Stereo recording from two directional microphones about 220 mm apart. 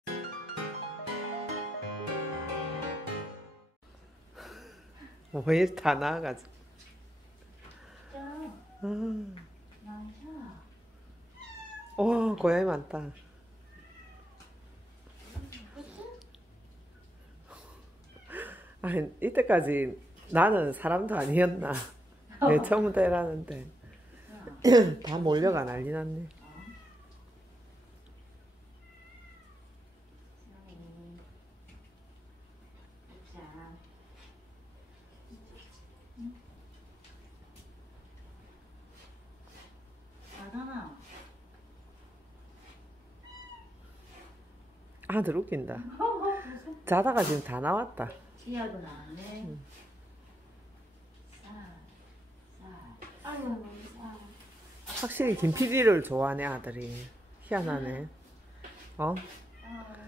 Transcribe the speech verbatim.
왜 다 나와가지고. 음. 오, 고양이 많다. 아니, 이때까지 나는 사람도 아니었나. 내 처음부터 이라는데 다 몰려가 난리 났네. 아들 웃긴다. 자다가 지금 다 나왔다. 이하고 나왔네. 응. 쌀, 쌀. 아유, 쌀. 확실히 김피디를 좋아하네, 아들이. 희한하네. 어?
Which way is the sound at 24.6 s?
15° right (ahead or behind).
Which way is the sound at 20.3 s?
10° right (ahead or behind).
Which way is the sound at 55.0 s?
10° right (ahead or behind).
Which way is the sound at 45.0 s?
10° right (ahead or behind).